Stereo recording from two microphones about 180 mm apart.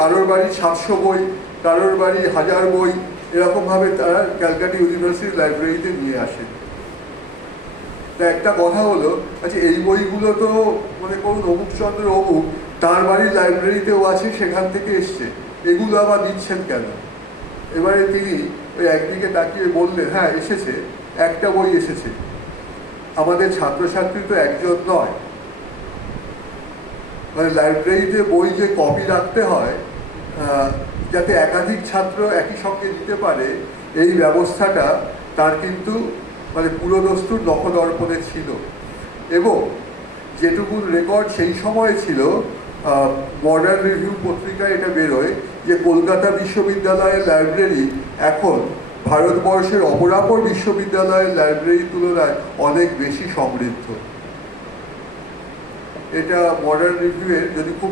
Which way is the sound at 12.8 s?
15° left (ahead or behind).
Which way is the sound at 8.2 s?
15° left (ahead or behind).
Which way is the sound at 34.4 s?
15° left (ahead or behind).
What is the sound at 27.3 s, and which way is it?
A man's voice, 15° left (ahead or behind).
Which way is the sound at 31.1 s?
15° left (ahead or behind).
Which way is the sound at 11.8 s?
25° left (ahead or behind).